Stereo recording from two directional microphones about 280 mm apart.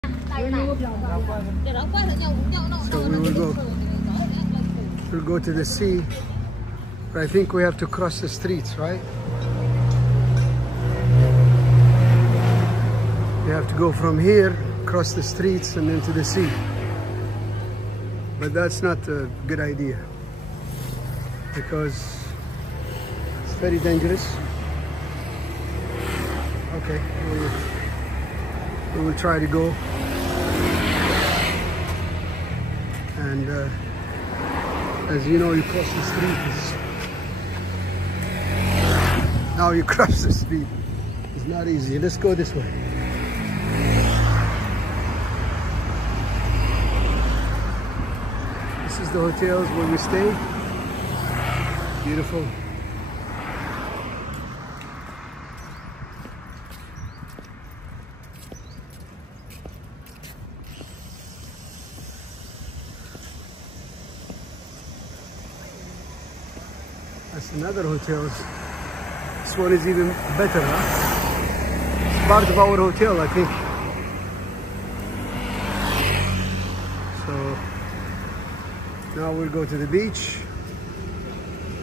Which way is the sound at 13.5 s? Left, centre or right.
Centre.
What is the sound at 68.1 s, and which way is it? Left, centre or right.
Speech, centre.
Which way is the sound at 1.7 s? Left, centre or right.
Centre.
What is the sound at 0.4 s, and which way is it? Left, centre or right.
Speech, centre.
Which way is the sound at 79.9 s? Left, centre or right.
Centre.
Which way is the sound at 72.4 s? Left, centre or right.
Right.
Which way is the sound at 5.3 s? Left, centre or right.
Centre.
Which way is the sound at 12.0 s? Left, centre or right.
Centre.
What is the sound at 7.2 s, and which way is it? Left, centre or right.
Speech, centre.